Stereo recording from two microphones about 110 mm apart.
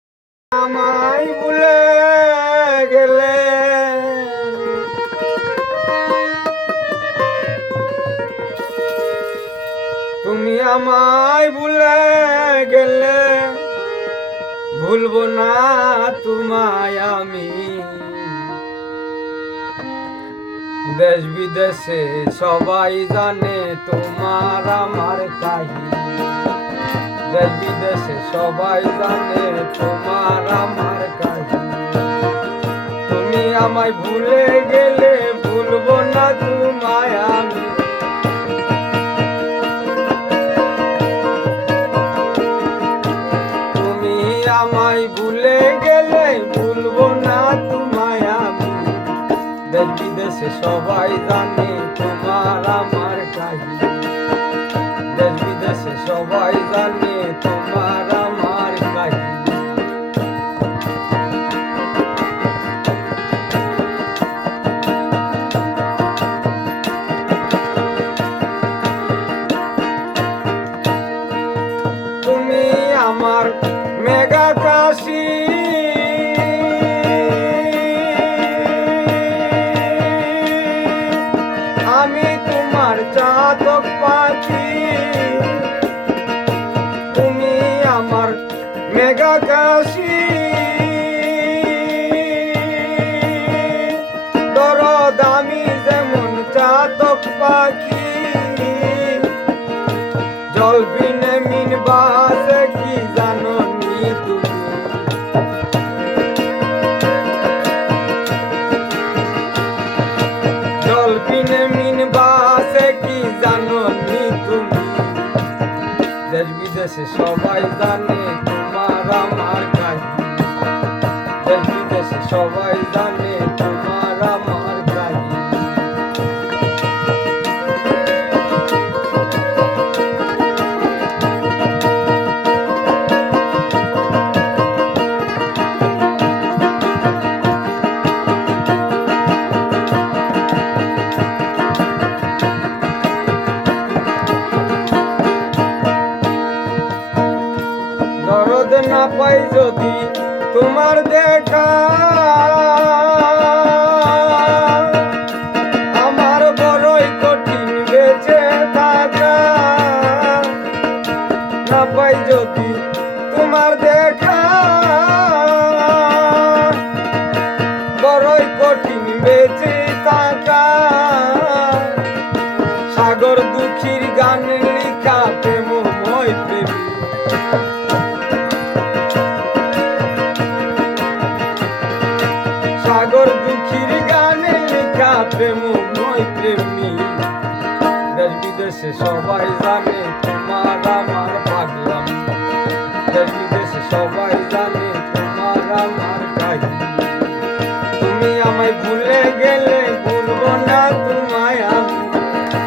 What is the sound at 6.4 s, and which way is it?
Music, centre (ahead or behind).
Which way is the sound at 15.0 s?
60° right (ahead or behind).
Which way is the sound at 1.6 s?
45° right (ahead or behind).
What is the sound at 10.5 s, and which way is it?
Music, 60° right (ahead or behind).